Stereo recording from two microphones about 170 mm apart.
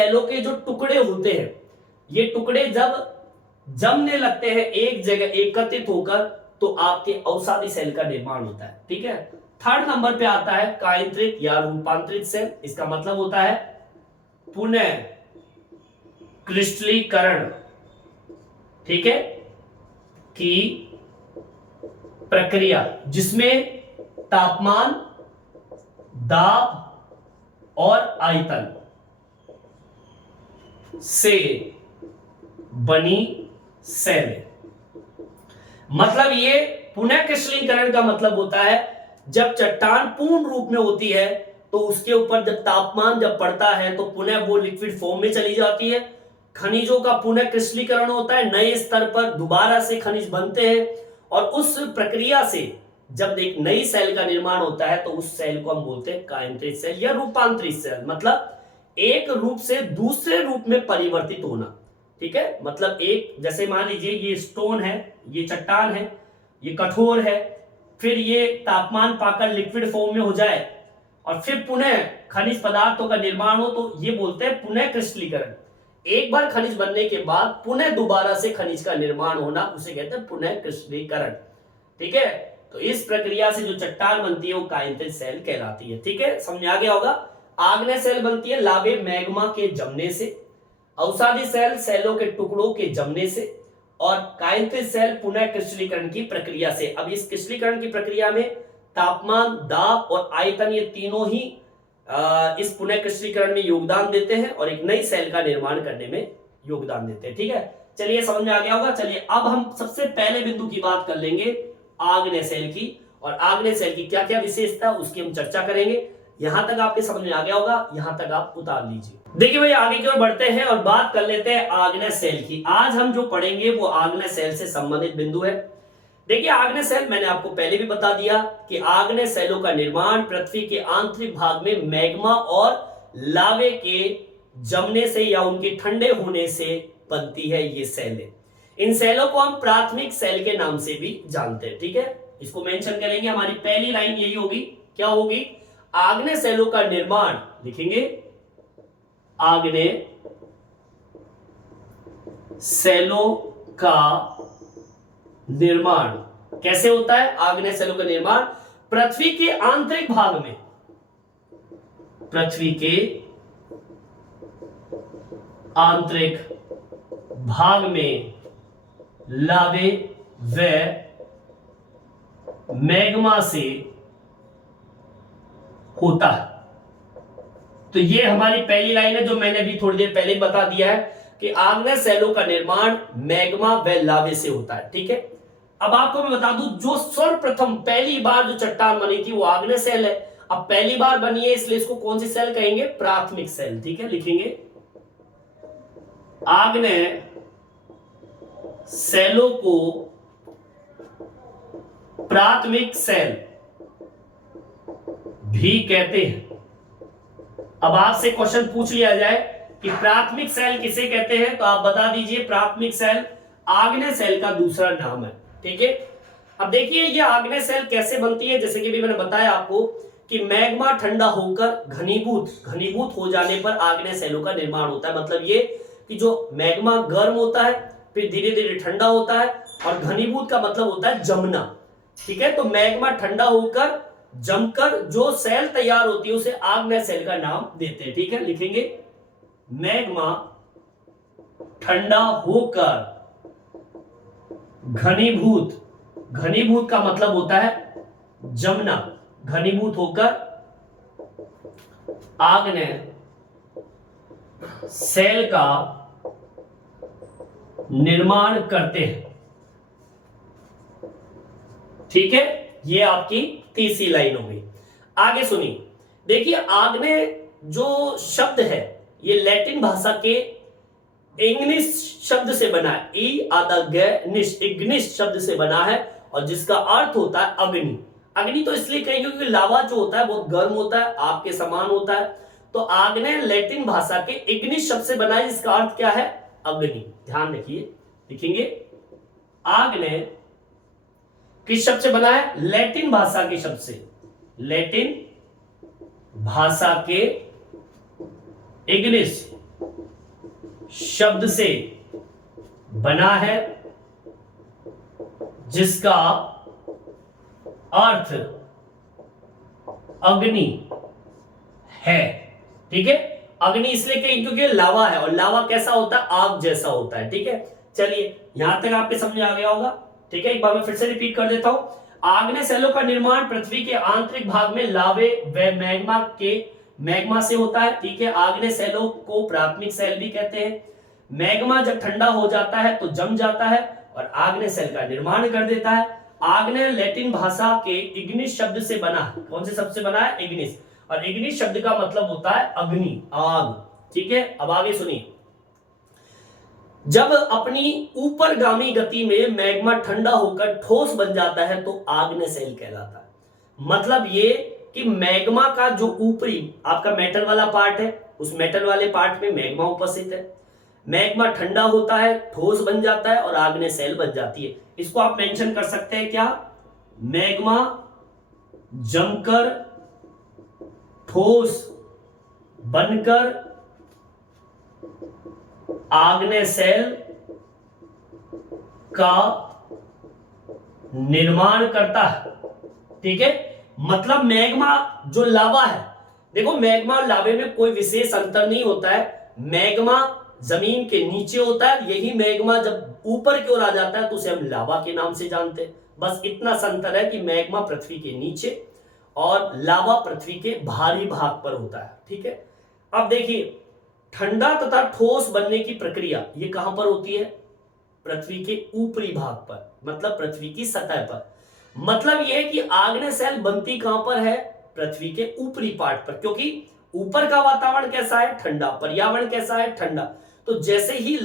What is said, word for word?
सेलों के जो टुकड़े होते हैं, ये टुकड़े जब जमने लगते हैं एक जगह एकत्रित होकर, तो आपके अवसादी सेल का निर्माण होता है। ठीक है, थर्ड नंबर पे आता है कायंत्रित या रूपांतरित सेल। इसका मतलब होता है पुनः क्रिस्टलीकरण, ठीक है, की प्रक्रिया, जिसमें तापमान, दाब और आयतन से बनी सेल। मतलब ये पुनः क्रिस्टलीकरण का मतलब होता है जब चट्टान पूर्ण रूप में होती है तो उसके ऊपर जब तापमान जब पड़ता है तो पुनः वो लिक्विड फॉर्म में चली जाती है, खनिजों का पुनः क्रिस्टलीकरण होता है, नए स्तर पर दोबारा से खनिज बनते हैं, और उस प्रक्रिया से जब एक नई सेल का निर्माण होता है तो उस सेल को हम बोलते हैं कायंत्रित सेल या रूपांतरित सेल। मतलब एक रूप से दूसरे रूप में परिवर्तित होना। ठीक है, मतलब एक, जैसे मान लीजिए ये स्टोन है, ये चट्टान है, ये कठोर है, फिर ये तापमान पाकर लिक्विड फॉर्म में हो जाए और फिर पुनः खनिज पदार्थों का निर्माण हो, तो ये बोलते हैं पुनः क्रिस्टलीकरण। एक बार खनिज बनने के बाद पुनः दोबारा से खनिज का निर्माण होना, उसे कहते हैं पुनः क्रिस्टलीकरण। ठीक है, तो इस प्रक्रिया से जो चट्टान बनती है वो कायंत्रित सेल कहलाती है। ठीक है, समझ आ गया होगा। आग्नेय सेल बनती है लावे मैग्मा के जमने से, अवसादी सेल सेलों के टुकड़ों के जमने से, और कायंत्रित सेल पुनः क्रिस्टलीकरण की प्रक्रिया से। अब इस क्रिस्टलीकरण की प्रक्रिया में तापमान, दाब और आयतन, ये तीनों ही आ, इस पुनः क्रिस्टलीकरण में योगदान देते हैं और एक नई सेल का निर्माण करने में योगदान देते हैं। ठीक है, चलिए समझ में आ गया होगा। चलिए अब हम सबसे पहले बिंदु की बात कर लेंगे आग्नेय सेल की, और आग्नेय सेल की क्या क्या विशेषता है उसकी हम चर्चा करेंगे। यहां तक आपके समझ में आ गया होगा, यहां तक आप उतार लीजिए। देखिए भाई, आगे की ओर बढ़ते हैं और बात कर लेते हैं आग्नेय सेल की। आज हम जो पढ़ेंगे वो आग्नेय सेल से संबंधित बिंदु है। देखिए आग्नेय सेल, मैंने आपको पहले भी बता दिया कि आग्नेय सेलों का निर्माण पृथ्वी के आंतरिक भाग में मैग्मा और लावे के जमने से या उनके ठंडे होने से बनती है ये सेलें। इन सेलों को हम प्राथमिक सेल के नाम से भी जानते हैं। ठीक है, इसको मेंशन करेंगे। हमारी पहली लाइन यही होगी, क्या होगी? आग्नेय सेलों का निर्माण, लिखेंगे आग्नेय सेलों का निर्माण कैसे होता है? आग्नेय सेलों का निर्माण पृथ्वी के आंतरिक भाग में, पृथ्वी के आंतरिक भाग में लावे व मैग्मा से होता है। तो ये हमारी पहली लाइन है जो मैंने अभी थोड़ी देर पहले बता दिया है कि आग्नेय सेलों का निर्माण मैग्मा व लावे से होता है। ठीक है, अब आपको मैं बता दूं, जो सर्वप्रथम पहली बार जो चट्टान बनी थी वो आग्नेय सेल है। अब पहली बार बनी है इसलिए इसको कौन सी सेल कहेंगे? प्राथमिक सेल। ठीक है, लिखेंगे आग्नेय सेलों को प्राथमिक सेल भी कहते हैं। अब आपसे क्वेश्चन पूछ लिया जाए कि प्राथमिक सेल किसे कहते हैं, तो आप बता दीजिए प्राथमिक सेल आग्नेय सेल का दूसरा नाम है। ठीक है। अब देखिए ये आग्नेय सेल कैसे बनती है, जैसे कि भी मैंने बताया आपको कि मैग्मा ठंडा होकर घनीभूत घनीभूत हो जाने पर आग्नेय सेलों का निर्माण होता है। मतलब ये कि जो मैग्मा गर्म होता है, फिर धीरे धीरे ठंडा होता है, और घनीभूत का मतलब होता है जमना। ठीक है, तो मैग्मा ठंडा होकर जमकर जो सेल तैयार होती है उसे आग्नेय सेल का नाम देते हैं। ठीक है, लिखेंगे मैग्मा ठंडा होकर घनीभूत, घनीभूत का मतलब होता है जमना, घनीभूत होकर आग्नेय सेल का निर्माण करते हैं। ठीक है, ये आपकी तीसरी लाइन हो गई। आगे सुनिए, देखिए आग्नेय जो शब्द है ये लैटिन भाषा के इंग्लिश शब्द से बना है, ई आधा गनिश इग्निश शब्द से बना है, और जिसका अर्थ होता है अग्नि। अग्नि तो इसलिए कहेंगे क्योंकि लावा जो होता है बहुत गर्म होता है, आग के समान होता है। तो आग्नेय लैटिन भाषा के इग्निश शब्द से बना है, जिसका अर्थ क्या है? अग्नि। ध्यान रखिए, लिखेंगे आग्नेय किस शब्द से बना है? लैटिन भाषा के शब्द से, लैटिन भाषा के इग्निश शब्द से बना है, जिसका अर्थ अग्नि है। ठीक है, अग्नि इसलिए कहें क्योंकि लावा है, और लावा कैसा होता है? आग जैसा होता है। ठीक है, चलिए यहां तक आपके समझ आ गया होगा। ठीक है, एक बार मैं फिर से रिपीट कर देता हूं। आग्नेय सेलों का निर्माण पृथ्वी के आंतरिक भाग में लावे व मैग्मा के मैग्मा से होता है। ठीक है, आग्नेय सेलों को प्राथमिक सेल भी कहते हैं। मैग्मा जब ठंडा हो जाता है तो जम जाता है और आग्नेय सेल का निर्माण कर देता है। आग्नेय लैटिन भाषा के इग्निस शब्द से बना है। कौन से शब्द से बना है? इग्निस। और इग्निस शब्द का मतलब होता है अग्नि, आग। ठीक है, अब आगे सुनिए। जब अपनी ऊपरगामी गति में मैग्मा ठंडा होकर ठोस बन जाता है तो आग्नेय सेल कहलाता है। मतलब ये कि मैग्मा का जो ऊपरी आपका मेटल वाला पार्ट है, उस मेटल वाले पार्ट में मैग्मा उपस्थित है। मैग्मा ठंडा होता है, ठोस बन जाता है और आग्नेय सेल बन जाती है। इसको आप मेंशन कर सकते हैं क्या? मैग्मा जमकर ठोस बनकर आग्नेय सेल का निर्माण करता है। ठीक है, मतलब मैग्मा जो लावा है, देखो मैग्मा और लावे में कोई विशेष अंतर नहीं होता है। मैग्मा जमीन के नीचे होता है, यही मैग्मा जब ऊपर की ओर आ जाता है तो उसे हम लावा के नाम से जानते हैं। बस इतना सा अंतर है कि मैग्मा पृथ्वी के नीचे और लावा पृथ्वी के भारी भाग पर होता है। ठीक है, अब देखिए ठंडा तथा ठोस बनने की प्रक्रिया ये कहां पर होती है? पृथ्वी के ऊपरी भाग पर, मतलब पृथ्वी की सतह पर। मतलब यह है कि आग्नेय सेल बनती कहां पर है? पृथ्वी के ऊपरी पार्ट पर, क्योंकि ऊपर का वातावरण कैसा है? ठंडा। पर्यावरण कैसा है? ठंडा। तो जैसे ही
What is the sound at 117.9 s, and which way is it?
Speech, 20° left (ahead or behind).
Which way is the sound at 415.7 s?
15° left (ahead or behind).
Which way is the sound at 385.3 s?
20° left (ahead or behind).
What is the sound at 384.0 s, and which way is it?
Speech, 10° left (ahead or behind).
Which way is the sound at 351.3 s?
15° left (ahead or behind).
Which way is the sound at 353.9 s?
15° left (ahead or behind).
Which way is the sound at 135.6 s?
15° left (ahead or behind).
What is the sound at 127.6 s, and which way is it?
Speech, 20° left (ahead or behind).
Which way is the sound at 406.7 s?
15° left (ahead or behind).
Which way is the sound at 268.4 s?
15° left (ahead or behind).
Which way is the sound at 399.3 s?
15° left (ahead or behind).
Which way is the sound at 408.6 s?
15° left (ahead or behind).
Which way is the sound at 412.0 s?
10° left (ahead or behind).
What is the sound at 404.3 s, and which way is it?
Speech, 15° left (ahead or behind).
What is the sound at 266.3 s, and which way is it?
Speech, 20° left (ahead or behind).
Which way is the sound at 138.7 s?
15° left (ahead or behind).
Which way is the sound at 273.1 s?
20° left (ahead or behind).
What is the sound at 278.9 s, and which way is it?
Speech, 15° left (ahead or behind).